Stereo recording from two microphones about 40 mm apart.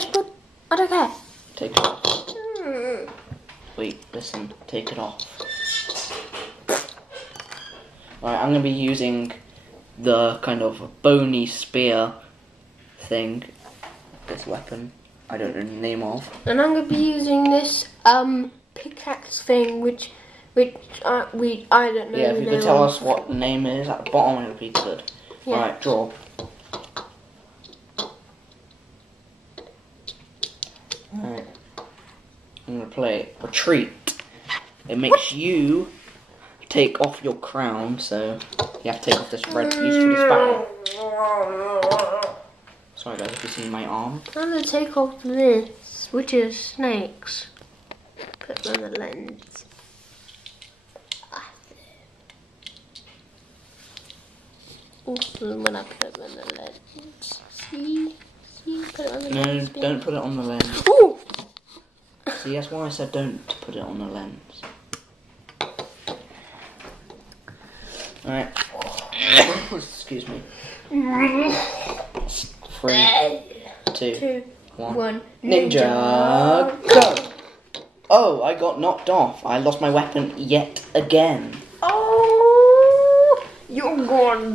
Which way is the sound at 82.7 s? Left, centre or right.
Centre.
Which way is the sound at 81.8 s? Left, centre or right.
Left.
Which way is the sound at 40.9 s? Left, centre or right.
Centre.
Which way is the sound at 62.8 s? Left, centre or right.
Centre.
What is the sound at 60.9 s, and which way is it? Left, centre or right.
Speech, left.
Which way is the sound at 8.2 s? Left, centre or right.
Right.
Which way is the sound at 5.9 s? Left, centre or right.
Centre.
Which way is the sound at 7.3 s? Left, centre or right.
Centre.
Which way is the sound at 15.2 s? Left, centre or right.
Right.